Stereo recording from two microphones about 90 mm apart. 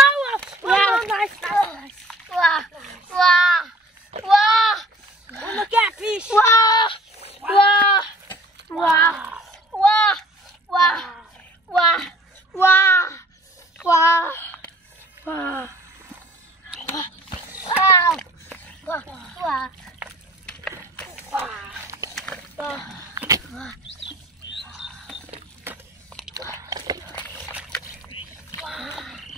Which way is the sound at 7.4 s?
15° right (ahead or behind).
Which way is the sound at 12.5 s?
25° left (ahead or behind).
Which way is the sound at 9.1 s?
15° right (ahead or behind).